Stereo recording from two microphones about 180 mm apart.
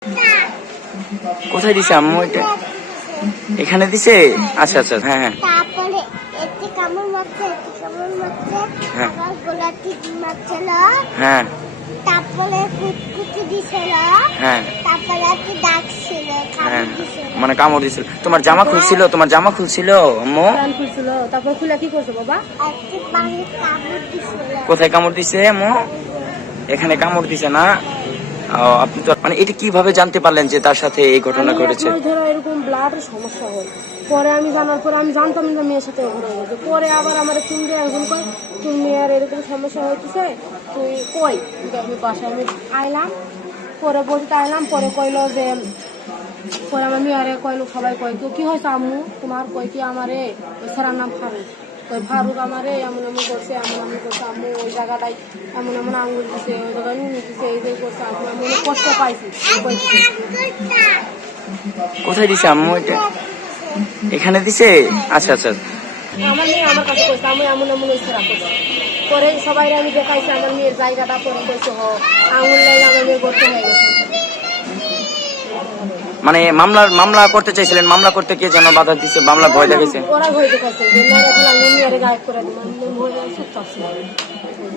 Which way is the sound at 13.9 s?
35° right (ahead or behind).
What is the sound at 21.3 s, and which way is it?
Speech, 55° right (ahead or behind).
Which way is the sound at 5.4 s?
30° right (ahead or behind).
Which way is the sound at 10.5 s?
40° right (ahead or behind).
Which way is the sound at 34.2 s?
35° right (ahead or behind).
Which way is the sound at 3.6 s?
10° right (ahead or behind).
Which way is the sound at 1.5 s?
10° right (ahead or behind).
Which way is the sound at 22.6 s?
35° right (ahead or behind).